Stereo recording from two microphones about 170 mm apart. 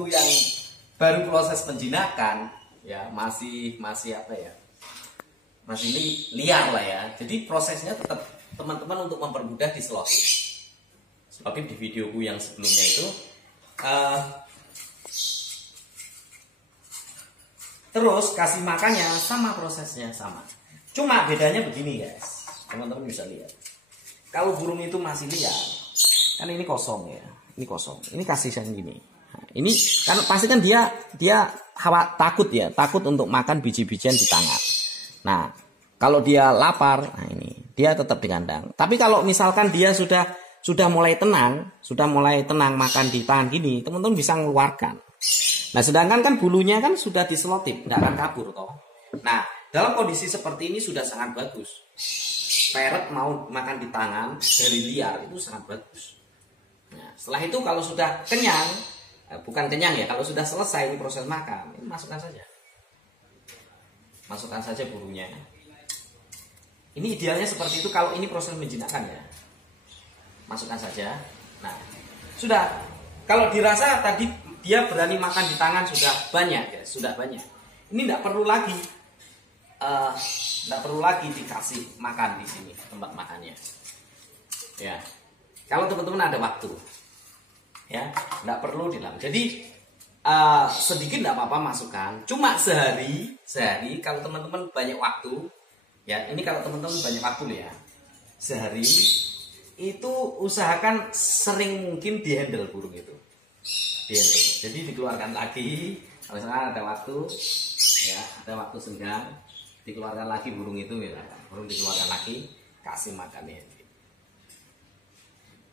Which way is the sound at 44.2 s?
40° right (ahead or behind).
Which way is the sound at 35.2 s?
10° right (ahead or behind).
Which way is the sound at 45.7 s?
20° right (ahead or behind).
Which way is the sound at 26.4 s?
5° right (ahead or behind).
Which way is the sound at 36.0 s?
25° right (ahead or behind).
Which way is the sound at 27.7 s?
20° right (ahead or behind).